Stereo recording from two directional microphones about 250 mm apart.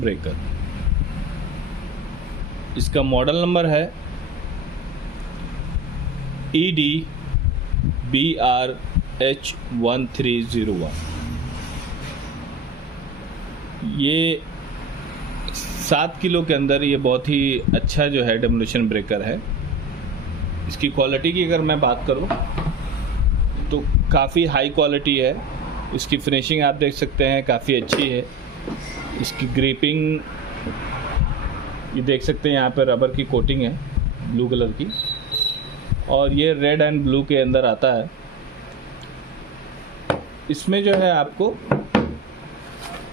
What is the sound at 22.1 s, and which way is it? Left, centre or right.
A man's voice, right.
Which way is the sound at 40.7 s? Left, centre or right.
Right.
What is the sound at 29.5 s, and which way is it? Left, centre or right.
A man's voice, right.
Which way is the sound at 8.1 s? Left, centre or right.
Right.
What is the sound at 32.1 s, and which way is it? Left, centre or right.
A man's voice, right.